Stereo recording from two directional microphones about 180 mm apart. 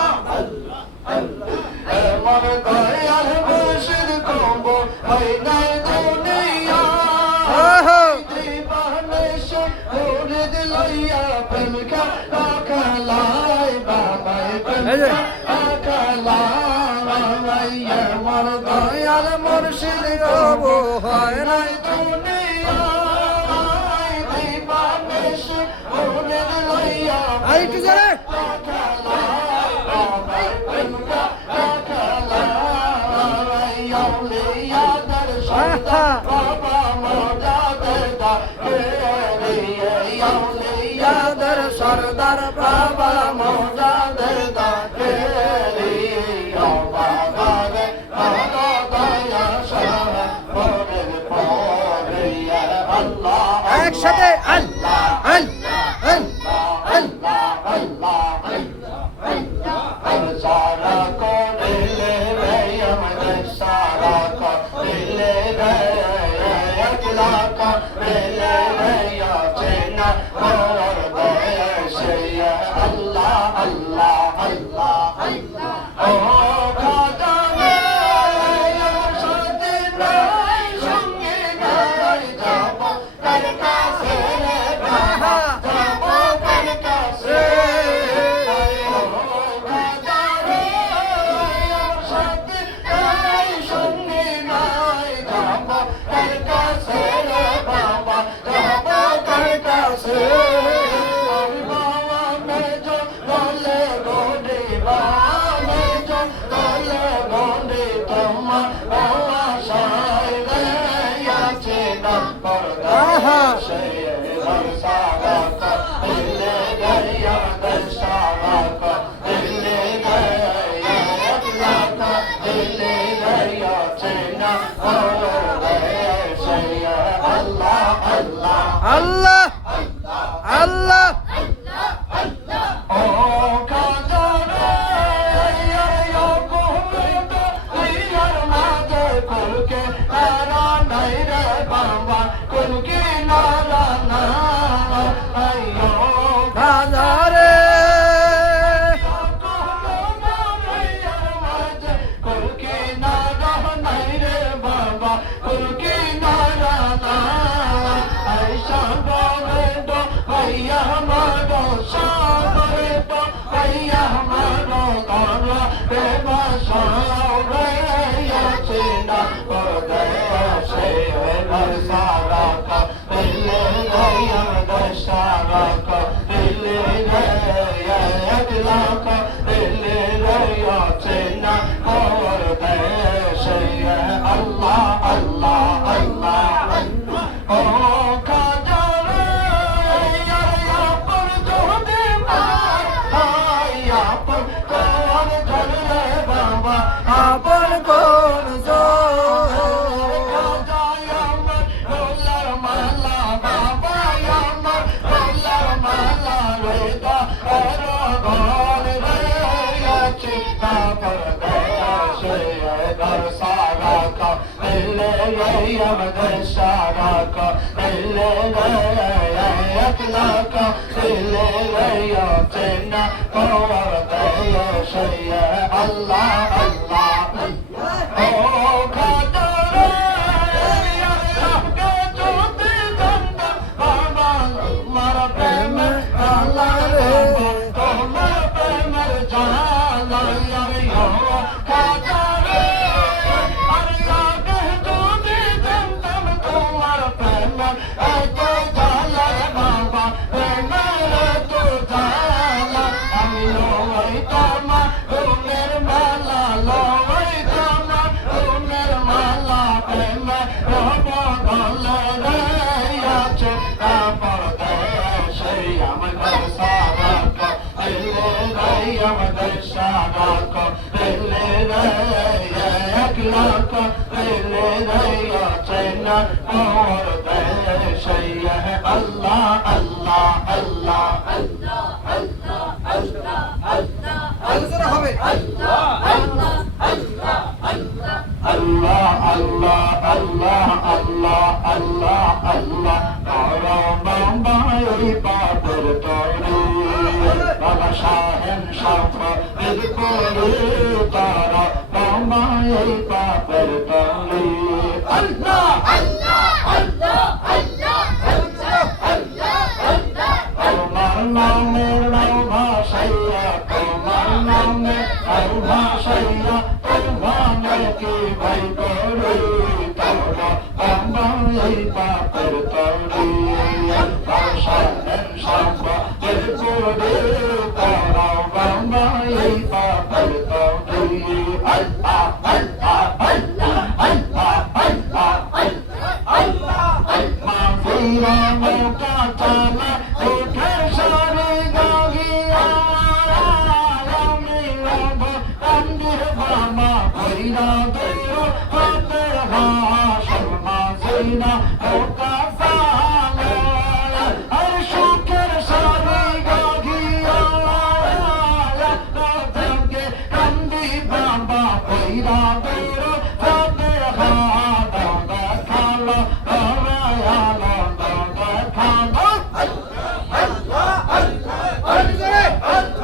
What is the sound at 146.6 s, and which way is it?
Music, 15° left (ahead or behind).